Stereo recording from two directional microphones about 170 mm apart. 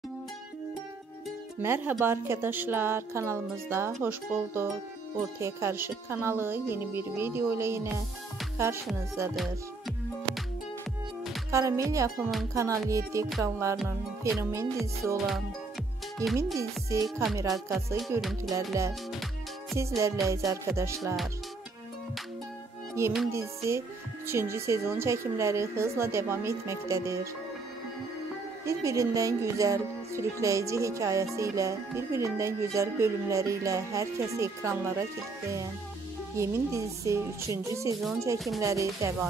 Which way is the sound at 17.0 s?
Centre (ahead or behind).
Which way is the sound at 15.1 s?
Centre (ahead or behind).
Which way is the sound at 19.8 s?
15° right (ahead or behind).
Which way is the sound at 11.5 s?
20° right (ahead or behind).